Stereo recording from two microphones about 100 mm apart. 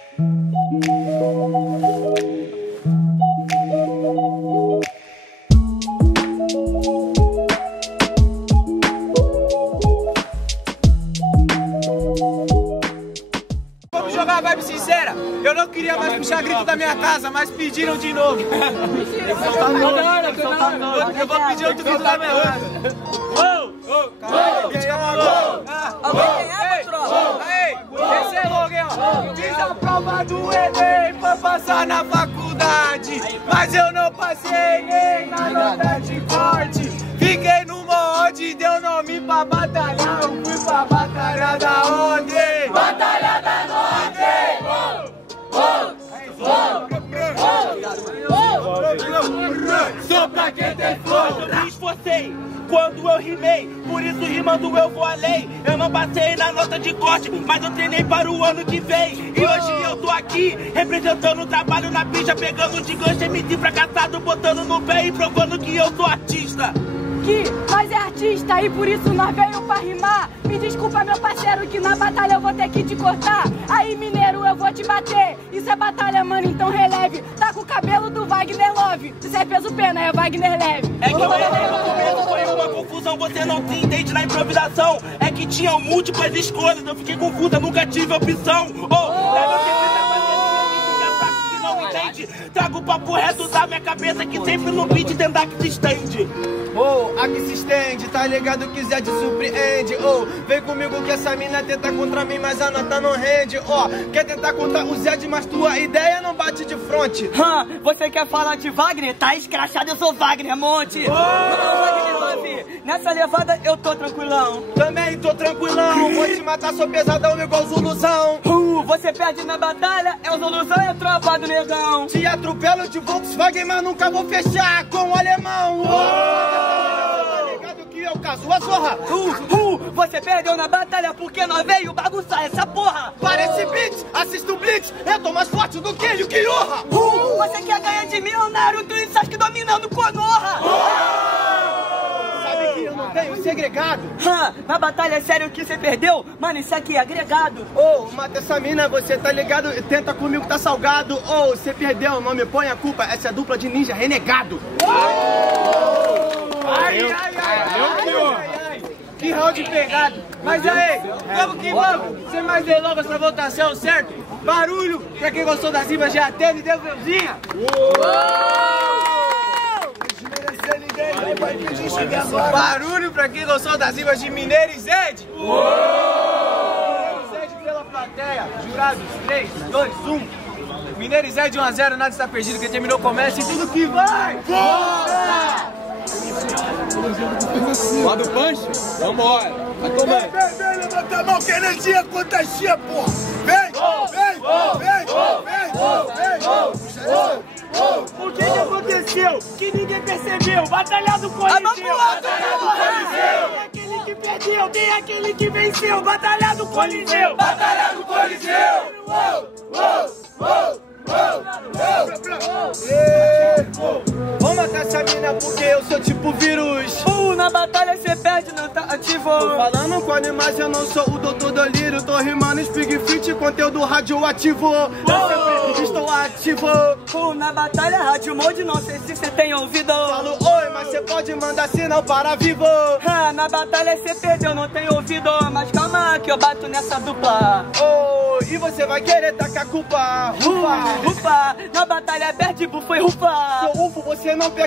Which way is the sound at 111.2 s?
35° right (ahead or behind).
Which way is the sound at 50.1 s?
35° left (ahead or behind).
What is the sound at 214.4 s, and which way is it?
Music, 15° right (ahead or behind).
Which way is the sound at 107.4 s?
20° right (ahead or behind).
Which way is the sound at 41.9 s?
Centre (ahead or behind).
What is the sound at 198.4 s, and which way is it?
Music, 35° right (ahead or behind).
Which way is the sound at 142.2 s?
40° left (ahead or behind).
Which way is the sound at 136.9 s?
30° right (ahead or behind).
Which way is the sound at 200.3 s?
20° right (ahead or behind).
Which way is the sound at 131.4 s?
5° right (ahead or behind).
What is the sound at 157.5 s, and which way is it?
Run, 35° left (ahead or behind).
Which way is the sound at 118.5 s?
20° right (ahead or behind).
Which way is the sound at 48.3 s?
50° right (ahead or behind).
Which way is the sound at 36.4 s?
10° left (ahead or behind).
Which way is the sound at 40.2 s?
20° right (ahead or behind).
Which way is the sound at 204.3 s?
50° right (ahead or behind).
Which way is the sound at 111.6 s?
20° right (ahead or behind).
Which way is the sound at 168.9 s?
25° right (ahead or behind).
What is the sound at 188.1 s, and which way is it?
Speech, 40° left (ahead or behind).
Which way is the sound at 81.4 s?
50° right (ahead or behind).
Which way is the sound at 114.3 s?
5° right (ahead or behind).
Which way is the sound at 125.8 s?
45° right (ahead or behind).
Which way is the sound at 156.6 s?
15° right (ahead or behind).